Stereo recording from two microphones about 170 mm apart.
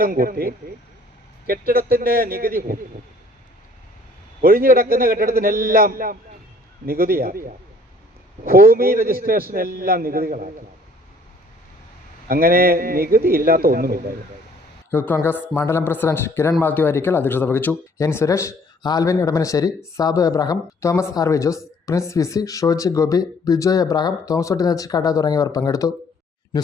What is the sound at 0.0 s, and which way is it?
A man's voice, 55° right (ahead or behind).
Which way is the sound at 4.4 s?
60° right (ahead or behind).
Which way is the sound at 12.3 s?
60° right (ahead or behind).